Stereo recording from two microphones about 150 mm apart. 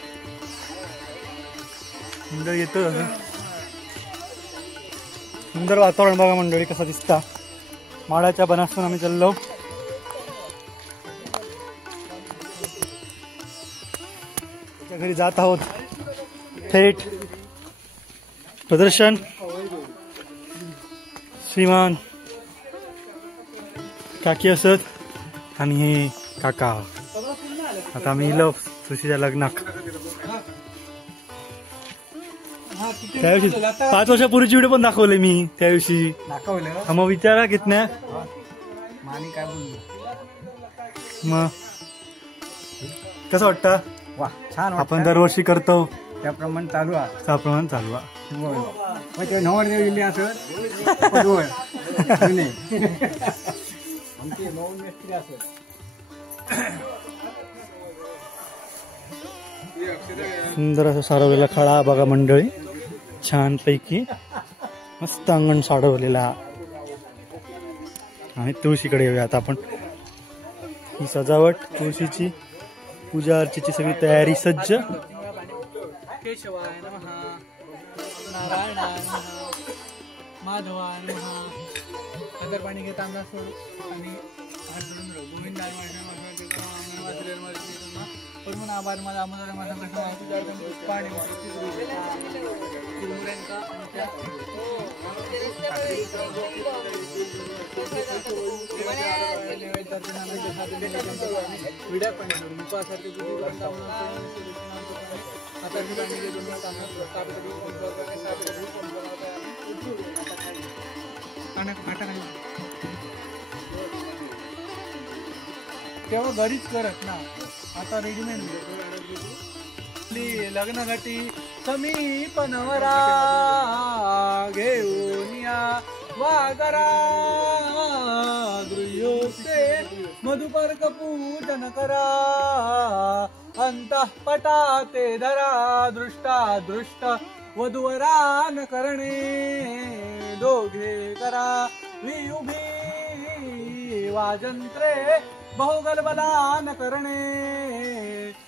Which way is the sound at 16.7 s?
20° left (ahead or behind).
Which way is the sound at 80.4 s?
50° left (ahead or behind).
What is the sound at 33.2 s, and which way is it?
Speech, 50° left (ahead or behind).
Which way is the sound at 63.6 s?
15° left (ahead or behind).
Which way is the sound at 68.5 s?
15° left (ahead or behind).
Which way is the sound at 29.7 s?
Centre (ahead or behind).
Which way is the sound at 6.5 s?
25° left (ahead or behind).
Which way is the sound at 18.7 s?
20° left (ahead or behind).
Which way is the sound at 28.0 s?
20° left (ahead or behind).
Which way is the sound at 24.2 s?
30° left (ahead or behind).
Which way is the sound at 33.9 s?
40° left (ahead or behind).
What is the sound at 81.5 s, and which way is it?
Music, centre (ahead or behind).